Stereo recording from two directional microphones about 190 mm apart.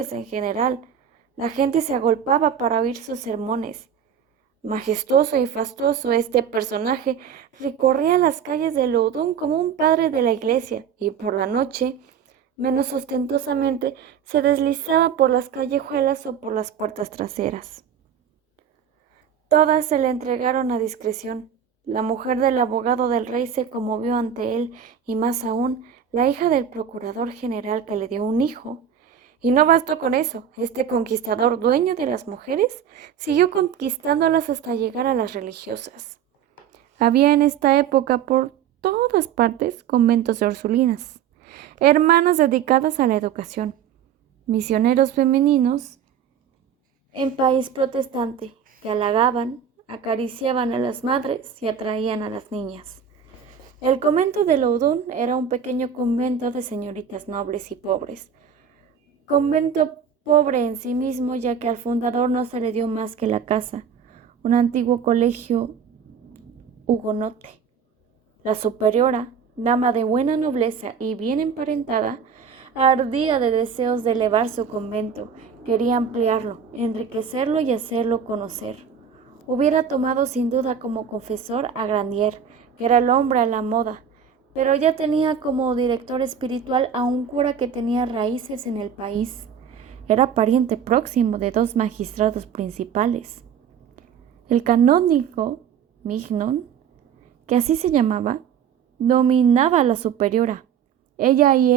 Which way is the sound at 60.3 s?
40° right (ahead or behind).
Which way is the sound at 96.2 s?
40° right (ahead or behind).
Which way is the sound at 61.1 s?
35° right (ahead or behind).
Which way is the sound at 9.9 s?
55° right (ahead or behind).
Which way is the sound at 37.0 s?
55° right (ahead or behind).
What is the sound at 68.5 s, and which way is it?
A woman's voice, 30° right (ahead or behind).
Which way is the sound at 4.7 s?
45° right (ahead or behind).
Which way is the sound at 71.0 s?
45° right (ahead or behind).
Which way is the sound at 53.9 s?
30° right (ahead or behind).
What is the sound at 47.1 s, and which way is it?
A woman's voice, 25° right (ahead or behind).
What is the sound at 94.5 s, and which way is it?
A woman's voice, 50° right (ahead or behind).